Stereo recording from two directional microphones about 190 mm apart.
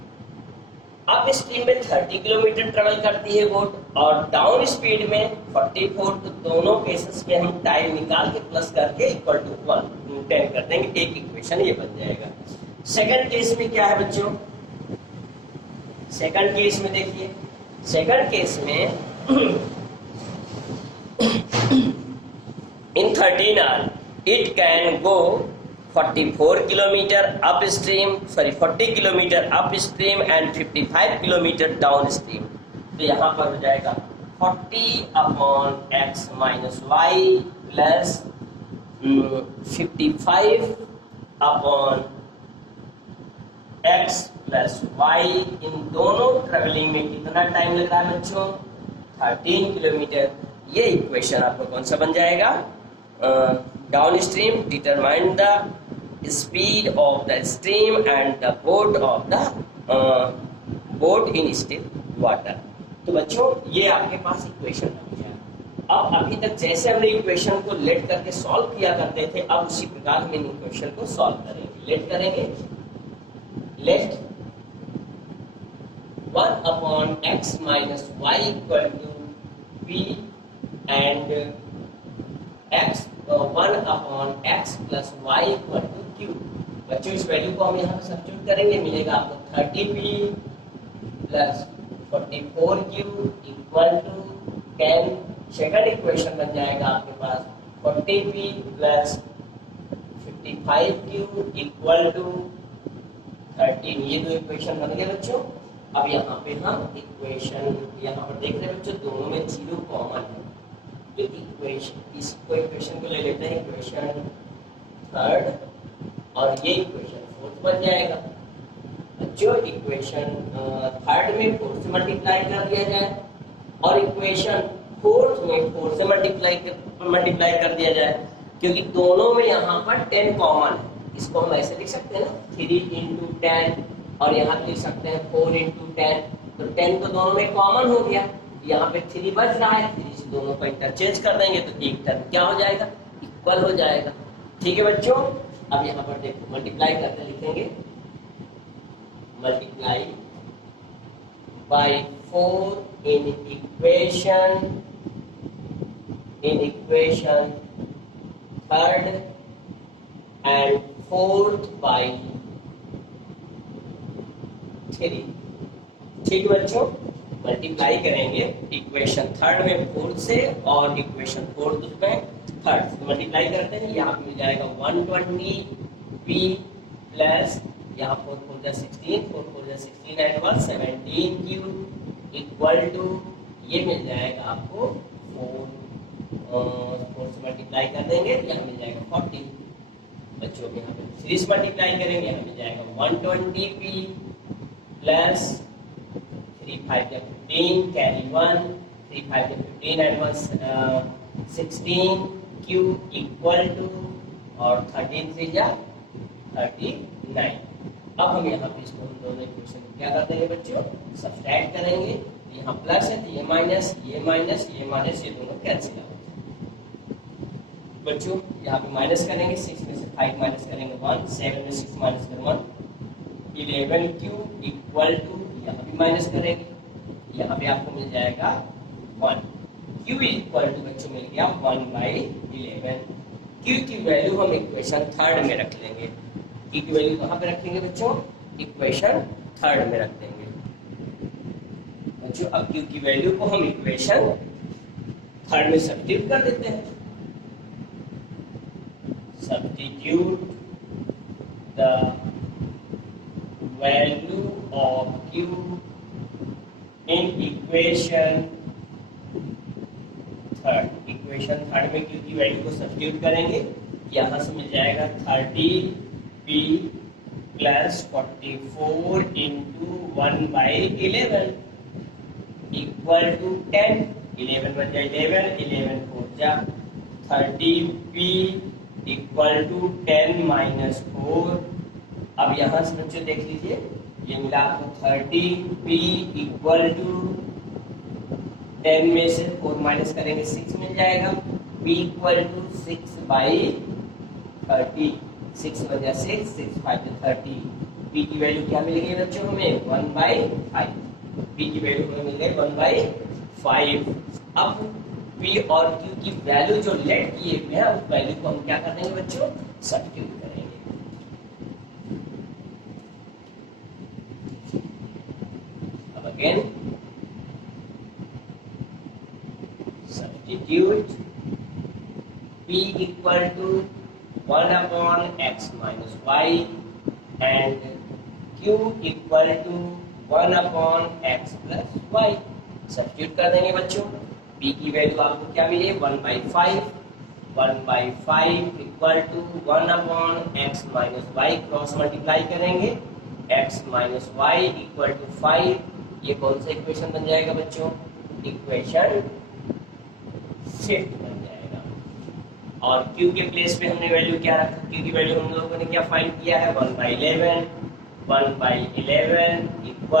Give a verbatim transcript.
Up stream में तीस kilometre travel करती है बोट और डाउन स्पीड में चौवालीस, तो दोनों केसेस में हम टाइम निकाल के प्लस करके इक्वल टू वन टेन कर देंगे, एक इक्वेशन ये बन जाएगा। सेकंड केस में क्या है बच्चों, सेकंड केस में देखिए, सेकंड केस में in thirteen hour it can go चौवालीस किलोमीटर अप स्ट्रीम सॉरी चालीस किलोमीटर अप स्ट्रीम एंड पचपन किलोमीटर डाउन स्ट्रीम। तो यहाँ पर हो जाएगा चालीस upon x minus Y plus पचपन अपॉन एक्स प्लस वाई। इन दोनों ट्रेवलिंग में कितना टाइम लग रहा है बच्चों, थर्टीन किलोमीटर। ये इक्वेशन आपको कौन सा बन जाएगा, down stream determine the speed of the stream and the boat of the boat in still water. तो बच्चों ये आपके पास इक्वेशन बन गया। अब अभी तक जैसे हमने इक्वेशन को लेट करके सॉल्व किया करते थे, अब उसी प्रकार हम इन इक्वेशन को सॉल्व करेंगे। लेट करेंगे, let one upon x minus Y equal to P and x one upon x plus Y equal to Q. बच्चों इस वैल्यू को हम यहाँ पे सब्स्टिट्यूट करेंगे, मिलेगा आपको thirty P plus forty four Q equal to can. Second equation बन जाएगा आपके पास forty P plus fifty five Q equal to thirteen. ये दो इक्वेशन बन गए बच्चों। अब यहाँ पे हम इक्वेशन यहाँ पर देख रहे हैं बच्चों, दोनों में जीरो कॉमन है, तो इक्वेशन इसको इक्वेशन को ले लेते हैं, इक्वेशन थर्ड, और ये इक्वेशन फोर्थ बन जाएगा। बच्चों इक्वेशन थर्ड में फोर से मल्टीप्लाई कर दिया जाए और इक्वेशन फोर्थ में फोर से मल्टीप्लाई कर मल्टीप्लाई कर दिया जाए, क्योंकि दोनों में यहाँ पर टेन कॉमन है। इसको हम ऐसे लिख सकते हैं ना, थ्री इंटू टेन, और यहाँ लिख सकते हैं फोर इंटू टेन। तो टेन तो दोनों में कॉमन हो गया, यहाँ पे थ्री बच रहा है, थ्री से दोनों को इंटरचेंज कर देंगे तो एक टर्म क्या हो जाएगा, इक्वल हो जाएगा। ठीक है बच्चों, अब यहाँ पर देखो मल्टीप्लाई करके लिखेंगे, multiply by four in equation in equation third and fourth by three. ठीक बच्चों, मल्टीप्लाई करेंगे इक्वेशन थर्ड में फोर्थ से और इक्वेशन फोर्थ में थर्ड मल्टीप्लाई करते हैं, यहाँ पे मिल जाएगा वन ट्वेंटी पी प्लस यहाँ फोर फोर जा सिक्सटीन, फोर फोर जा sixteen and one seventeen Q equal to ये मिल जाएगा आपको फोर फोर से मल्टीप्लाई कर देंगे, यहाँ मिल जाएगा फोर्टी। बच्चों के हम थ्री से मल्टीप्लाई करेंगे, हमें जाएगा one twenty P plus three five या fifteen carry one, three five या fifteen and one sixteen Q equal to और थर्टीन थ्री या थर्टी नाइन। अब हम यहाँ पे इसको हम दोनों इक्वेशन को क्या कर देंगे बच्चों, सब्सट्रैक्ट करेंगे। यहाँ प्लस है तो ये माइनस, ये माइनस, ये माइनस, ये दोनों कैंसिल आउट। बच्चों यहाँ पे माइनस करेंगे, सिक्स में से फाइव माइनस करेंगे वन, सेवन में सिक्स माइनस कर one, eleven Q equal to, यहाँ भी माइनस करेंगे, यहाँ पे आपको मिल जाएगा वन, क्यू इक्वल टू बच्चों मिल गया वन बाई इलेवन। क्यू की वैल्यू हम इक्वेशन थर्ड में रख लेंगे। क्यू की वैल्यू कहाँ पे रखेंगे बच्चों, इक्वेशन थर्ड में रख देंगे बच्चों। अब क्यू की वैल्यू को हम इक्वेशन थर्ड में सब्स्टिट्यूट कर देते हैं। Substitute the value of Q in equation third. Equation third में Q की वैल्यू को सब्स्टिट्यूट करेंगे। यहाँ से मिल जाएगा thirty P plus forty four into one by eleven equal to ten. Eleven बन जाए इलेवन, इलेवन फोर जा thirty P equal to ten minus four. अब यहाँ से बच्चों देख लीजिए, ये मिला आपको thirty P equal to ten में से फोर माइनस करेंगे सिक्स मिल जाएगा, P equal to six by thirty, six बजा six, six five thirty. P की वैल्यू क्या मिल गई बच्चों हमें, वन बाई फाइव। पी की वैल्यू हमें मिल गई वन बाई फाइव। अब P और Q की वैल्यू जो लेट किए हुए हैं उस वैल्यू को हम क्या कर देंगे बच्चों, सब्स्टिट्यूट करेंगे। अब again substitute P equal to one upon x minus Y and Q equal to one upon x plus Y. Substitute कर देंगे बच्चों। P की वैल्यू आपको क्या मिली, one by five, one by five equal to one upon x minus Y, cross multiply करेंगे, x minus Y equal to five. ये कौन सा इक्वेशन बन जाएगा बच्चों, इक्वेशन फिफ्थ बन जाएगा। और Q के प्लेस पे हमने वैल्यू क्या रखा, Q की वैल्यू हम लोगों ने क्या फाइंड किया है, one by eleven, one by eleven equal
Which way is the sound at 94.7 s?
25° right (ahead or behind).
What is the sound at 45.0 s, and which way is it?
A man's voice, 20° right (ahead or behind).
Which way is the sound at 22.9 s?
20° right (ahead or behind).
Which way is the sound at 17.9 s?
20° right (ahead or behind).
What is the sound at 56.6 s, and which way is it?
A man's voice, 35° right (ahead or behind).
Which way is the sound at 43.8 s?
20° right (ahead or behind).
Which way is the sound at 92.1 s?
30° right (ahead or behind).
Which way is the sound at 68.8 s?
25° right (ahead or behind).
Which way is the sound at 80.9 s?
25° right (ahead or behind).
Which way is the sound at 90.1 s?
25° right (ahead or behind).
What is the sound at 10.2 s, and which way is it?
Speech, 30° right (ahead or behind).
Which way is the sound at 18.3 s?
35° right (ahead or behind).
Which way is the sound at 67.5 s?
30° right (ahead or behind).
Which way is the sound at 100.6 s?
30° right (ahead or behind).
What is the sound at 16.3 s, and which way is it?
Speech, 25° right (ahead or behind).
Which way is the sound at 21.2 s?
20° right (ahead or behind).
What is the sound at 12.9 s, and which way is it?
Speech, 25° right (ahead or behind).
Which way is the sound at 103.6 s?
25° right (ahead or behind).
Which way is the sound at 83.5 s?
30° right (ahead or behind).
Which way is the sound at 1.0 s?
25° right (ahead or behind).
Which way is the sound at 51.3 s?
30° right (ahead or behind).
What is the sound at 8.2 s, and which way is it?
Speech, 20° right (ahead or behind).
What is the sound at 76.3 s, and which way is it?
A man's voice, 30° right (ahead or behind).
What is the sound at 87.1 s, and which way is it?
A man's voice, 25° right (ahead or behind).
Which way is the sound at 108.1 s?
25° right (ahead or behind).